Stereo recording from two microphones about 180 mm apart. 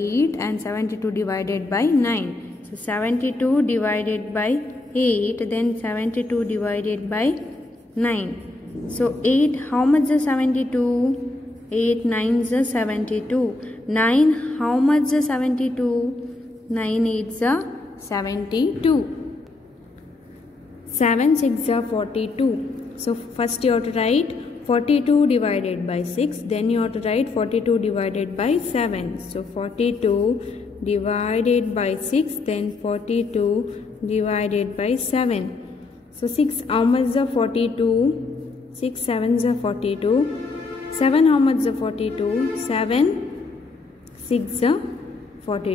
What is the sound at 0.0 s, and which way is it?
A woman's voice, 15° left (ahead or behind).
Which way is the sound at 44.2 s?
35° left (ahead or behind).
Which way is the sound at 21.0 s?
40° left (ahead or behind).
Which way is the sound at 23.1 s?
35° left (ahead or behind).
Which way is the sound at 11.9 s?
10° left (ahead or behind).